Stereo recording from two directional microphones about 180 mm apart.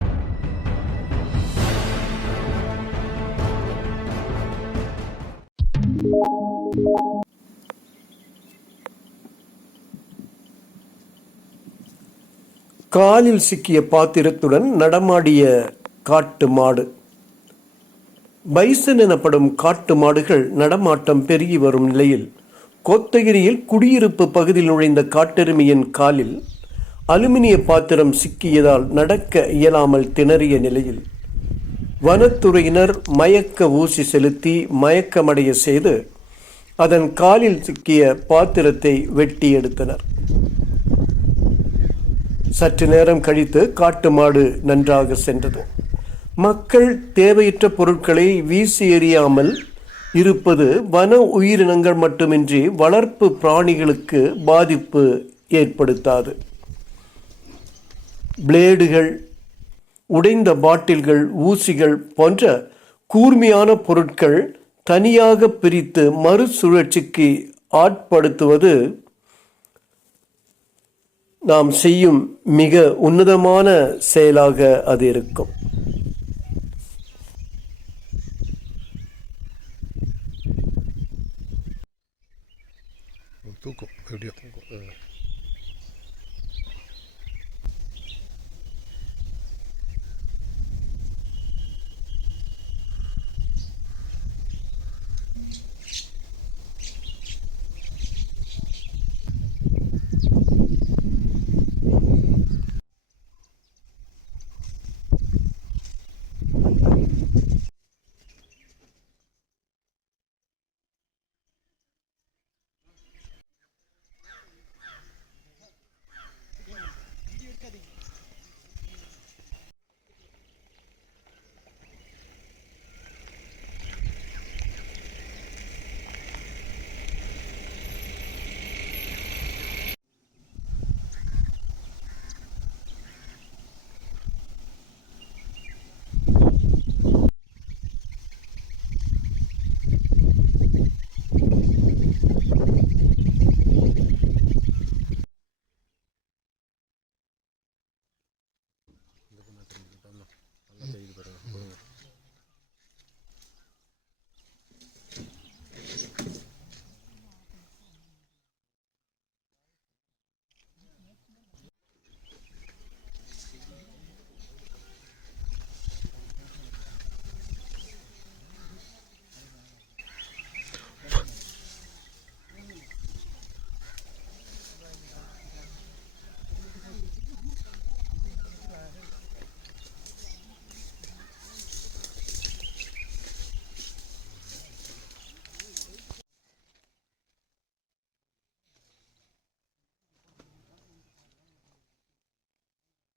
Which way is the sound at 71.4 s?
5° right (ahead or behind).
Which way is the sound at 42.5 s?
5° right (ahead or behind).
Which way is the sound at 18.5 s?
5° right (ahead or behind).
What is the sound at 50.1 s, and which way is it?
A man's voice, 5° right (ahead or behind).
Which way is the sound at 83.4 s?
10° left (ahead or behind).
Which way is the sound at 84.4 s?
30° right (ahead or behind).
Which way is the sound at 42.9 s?
5° right (ahead or behind).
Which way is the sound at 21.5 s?
10° right (ahead or behind).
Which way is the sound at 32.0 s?
5° right (ahead or behind).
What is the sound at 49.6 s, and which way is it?
Crow, 60° left (ahead or behind).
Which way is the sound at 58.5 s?
5° right (ahead or behind).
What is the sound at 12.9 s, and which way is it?
Speech, 5° right (ahead or behind).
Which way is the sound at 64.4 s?
5° right (ahead or behind).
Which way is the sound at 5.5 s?
Centre (ahead or behind).